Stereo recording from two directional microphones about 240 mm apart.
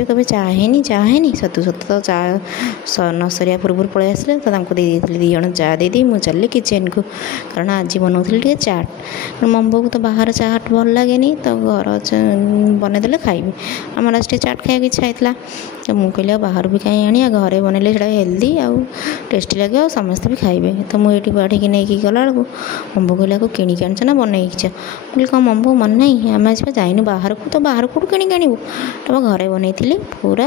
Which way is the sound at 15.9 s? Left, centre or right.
Left.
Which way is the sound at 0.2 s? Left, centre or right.
Left.